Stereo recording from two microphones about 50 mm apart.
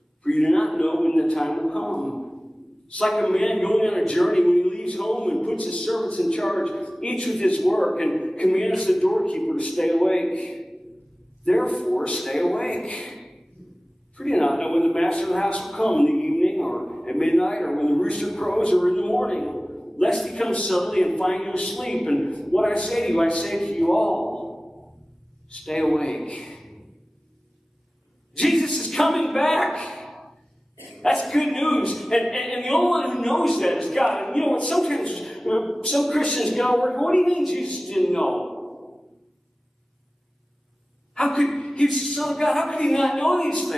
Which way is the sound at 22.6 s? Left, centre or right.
Centre.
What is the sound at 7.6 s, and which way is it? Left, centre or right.
A man's voice, centre.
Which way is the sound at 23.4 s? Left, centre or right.
Centre.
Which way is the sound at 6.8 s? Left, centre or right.
Left.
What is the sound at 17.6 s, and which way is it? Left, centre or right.
A man's voice, centre.